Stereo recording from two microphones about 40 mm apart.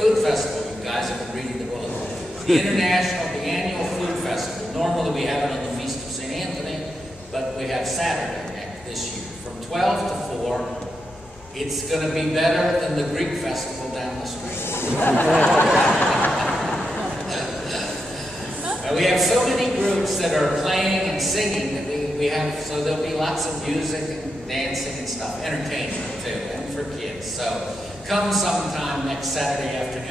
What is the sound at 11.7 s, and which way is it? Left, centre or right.
Speech, centre.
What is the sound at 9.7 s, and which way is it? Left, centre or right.
Speech, centre.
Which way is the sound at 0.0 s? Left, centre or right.
Centre.